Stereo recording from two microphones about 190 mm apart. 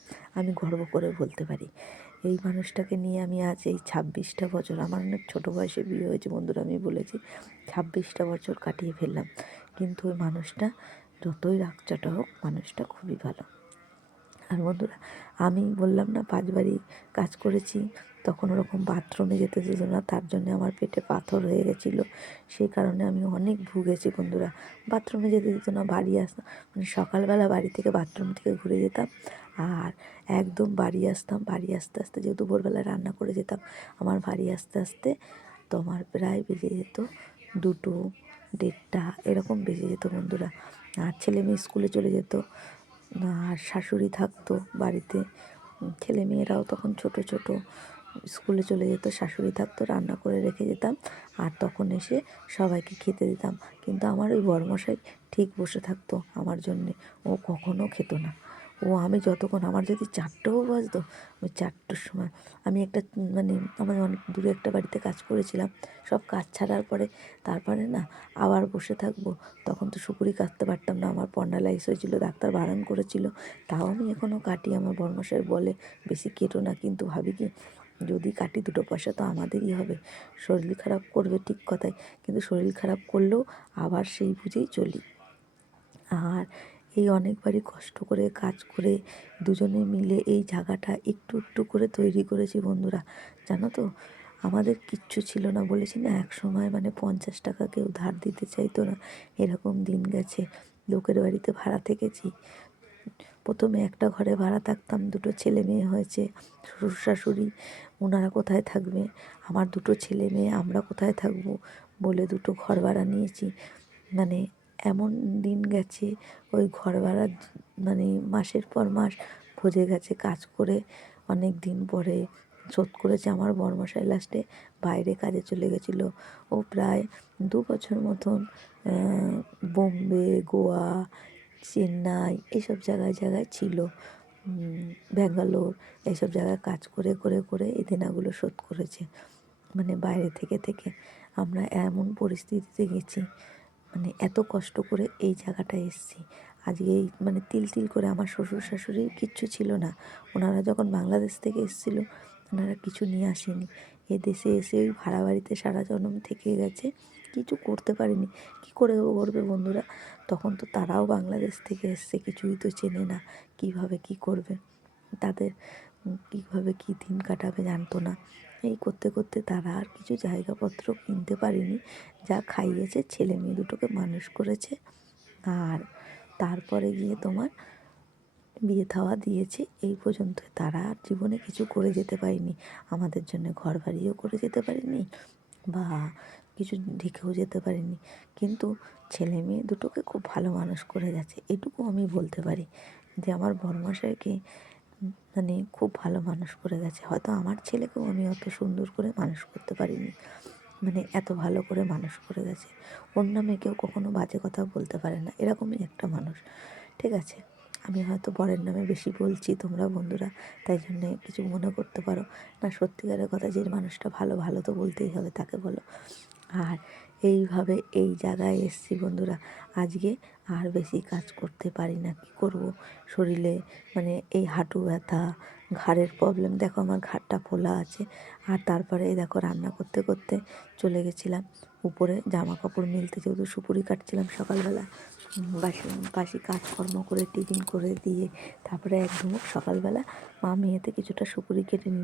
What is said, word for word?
আমি গর্ব করে বলতে পারি। এই মানুষটাকে নিয়ে আমি আজ এই ছাব্বিশটা বছর, আমার অনেক ছোটো বয়সে বিয়ে হয়েছে বন্ধুরা, আমি বলেছি ছাব্বিশটা বছর কাটিয়ে ফেললাম, কিন্তু ওই মানুষটা যতই রাগচটা হোক মানুষটা খুবই ভালো। আর বন্ধুরা, আমি বললাম না পাঁচ বাড়ি কাজ করেছি, তখন ওরকম বাথরুমে যেতে দিত না, তার জন্য আমার পেটে পাথর হয়ে গেছিলো, সেই কারণে আমি অনেক ভুগেছি বন্ধুরা। বাথরুমে যেতে দিত না, বাড়ি আসতাম মানে সকালবেলা বাড়ি থেকে বাথরুম থেকে ঘুরে যেতাম আর একদম বাড়ি আসতাম। বাড়ি আসতে আসতে যেহেতু ভোরবেলা রান্না করে যেতাম, আমার বাড়ি আসতে আসতে তোমার প্রায় বেজে যেত দুটো দেড়টা এরকম বেজে যেত বন্ধুরা। আর ছেলে মেয়ে স্কুলে চলে যেত, আর শাশুড়ি থাকতো বাড়িতে, ছেলে মেয়েরাও তখন ছোট ছোট স্কুলে চলে যেত, শাশুড়ি থাকতো, রান্না করে রেখে যেতাম আর তখন এসে সবাইকে খেতে দিতাম। কিন্তু আমার ওই বড়মশাই ঠিক বসে থাকতো আমার জন্যে, ও কখনও খেত না। ও আমি যতক্ষণ, আমার যদি চারটেও বাজতো, ওই চারটের সময় আমি একটা মানে আমাদের অনেক দূরে একটা বাড়িতে কাজ করেছিলাম, সব কাজ ছাড়ার পরে তারপরে না আবার বসে থাকবো, তখন তো সুপুরি কাটতে পারতাম না, আমার পন্ডালাইস হয়েছিল, ডাক্তার বারণ করেছিল, তাও আমি এখনও কাটি। আমার বড়মশাই বলে বেশি কেটো না, কিন্তু ভাবি কি যদি কাটি দুটো পয়সা তো আমাদেরই হবে, শরীর খারাপ করবে ঠিক কথাই, কিন্তু শরীর খারাপ করলেও আবার সেই বুঝেই চলি। আর এই অনেকবারই কষ্ট করে কাজ করে দুজনে মিলে এই জায়গাটা একটু একটু করে তৈরি করেছি বন্ধুরা। জানো তো, আমাদের কিচ্ছু ছিল না, বলেছি না এক সময় মানে পঞ্চাশ টাকা কেউ ধার দিতে চাইতো না, এরকম দিন গেছে। লোকের বাড়িতে ভাড়া থেকেছি, প্রথমে একটা ঘরে ভাড়া থাকতাম, দুটো ছেলে মেয়ে হয়েছে, শ্বশুর শাশুড়ি ওনারা কোথায় থাকবে, আমার দুটো ছেলে মেয়ে আমরা কোথায় থাকবো বলে দুটো ঘর ভাড়া নিয়েছি। মানে এমন দিন গেছে, ওই ঘর ভাড়া মানে মাসের পর মাস ভোজে গেছে, কাজ করে অনেক দিন পরে শোধ করেছে। আমার বড়মশাই লাস্টে বাইরে কাজে চলে গেছিলো, ও প্রায় দু বছর মতন বোম্বে, গোয়া, চেন্নাই এইসব জায়গায় জায়গায় ছিল, ব্যাঙ্গালোর এইসব জায়গায় কাজ করে করে করে এই দেনাগুলো শোধ করেছে। মানে বাইরে থেকে থেকে আমরা এমন পরিস্থিতিতে গেছি, মানে এত কষ্ট করে এই জায়গাটায় এসেছি। আজকে এই মানে তিল তিল করে আমার শ্বশুর শাশুড়ির কিচ্ছু ছিল না, ওনারা যখন বাংলাদেশ থেকে এসেছিলো ওনারা কিছু নিয়ে আসেনি, এ দেশে এসে ওই ভাড়া বাড়িতে সারা জন্ম থেকে গেছে, কিছু করতে পারিনি। কী করে করবে বন্ধুরা, তখন তো তারাও বাংলাদেশ থেকে এসছে, কিছুই তো চেনে না, কিভাবে কি করবে, তাদের কীভাবে কি দিন কাটাবে জানতো না। এই করতে করতে তারা আর কিছু জায়গাপত্র কিনতে পারেনি, যা খাইয়েছে, ছেলে মেয়ে দুটোকে মানুষ করেছে, আর তারপরে গিয়ে তোমার বিয়ে থাওয়া দিয়েছে, এই পর্যন্ত। তারা আর জীবনে কিছু করে যেতে পারেনি, আমাদের জন্য ঘর বাড়িও করে যেতে পারেনি বা কিছু ঢেকেও যেতে পারেনি, কিন্তু ছেলে মেয়ে দুটোকে খুব ভালো মানুষ করে গেছে, এটুকু আমি বলতে পারি যে আমার বড়মশাইকে মানে খুব ভালো মানুষ করে গেছে। হয়তো আমার ছেলেকেও আমি অত সুন্দর করে মানুষ করতে পারিনি, মানে এত ভালো করে মানুষ করে গেছে। ওর নামে কেউ কখনো বাজে কথা বলতে পারে না, এরকমই একটা মানুষ। ঠিক আছে, আমি হয়তো বরের নামে বেশি বলছি তোমরা বন্ধুরা, তাই জন্যে কিছু মনে করতে পারো না, সত্যিকারের কথা, যে মানুষটা ভালো ভালো তো বলতেই হবে, তাকে বলো। আর এইভাবে এই জায়গায় এসছি বন্ধুরা, আজকে আর বেশি কাজ করতে পারি না, কী করব, শরীরে মানে এই হাঁটু ব্যথা, ঘাড়ের প্রবলেম, দেখো আমার ঘাড়টা ফোলা আছে। আর তারপরে এই দেখো রান্না করতে করতে চলে গেছিলাম উপরে জামা কাপড় মিলতে, যেহেতু সুপুরি কাটছিলাম সকালবেলা, বাসি বাসি কাজকর্ম করে টিফিন করে দিয়ে তারপরে একদম সকালবেলা মা মেয়েতে কিছুটা সুপুরি কেটে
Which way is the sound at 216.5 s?
Centre (ahead or behind).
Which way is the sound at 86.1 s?
5° right (ahead or behind).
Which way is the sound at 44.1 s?
5° right (ahead or behind).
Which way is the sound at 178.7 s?
5° right (ahead or behind).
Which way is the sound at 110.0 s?
Centre (ahead or behind).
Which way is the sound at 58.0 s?
40° right (ahead or behind).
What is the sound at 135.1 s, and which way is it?
Speech, centre (ahead or behind).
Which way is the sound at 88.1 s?
5° right (ahead or behind).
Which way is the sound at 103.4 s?
Centre (ahead or behind).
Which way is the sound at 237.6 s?
15° right (ahead or behind).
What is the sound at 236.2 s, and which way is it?
Speech, 10° right (ahead or behind).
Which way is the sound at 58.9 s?
5° right (ahead or behind).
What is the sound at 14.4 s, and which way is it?
Speech, 5° right (ahead or behind).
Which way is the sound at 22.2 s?
5° right (ahead or behind).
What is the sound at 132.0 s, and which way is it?
Speech, centre (ahead or behind).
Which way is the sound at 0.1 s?
5° right (ahead or behind).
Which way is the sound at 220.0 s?
Centre (ahead or behind).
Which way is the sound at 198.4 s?
5° right (ahead or behind).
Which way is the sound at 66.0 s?
Centre (ahead or behind).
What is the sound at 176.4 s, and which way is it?
Speech, centre (ahead or behind).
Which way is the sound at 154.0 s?
5° right (ahead or behind).